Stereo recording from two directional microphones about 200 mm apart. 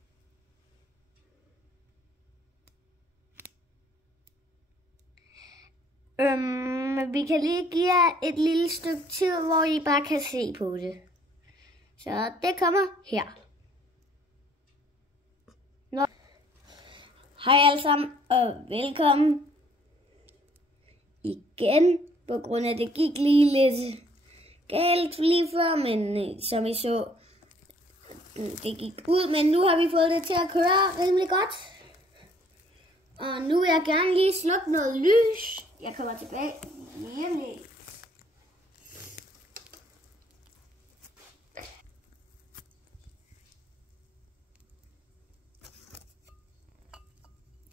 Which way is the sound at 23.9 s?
30° right (ahead or behind).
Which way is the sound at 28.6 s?
30° right (ahead or behind).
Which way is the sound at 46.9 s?
5° right (ahead or behind).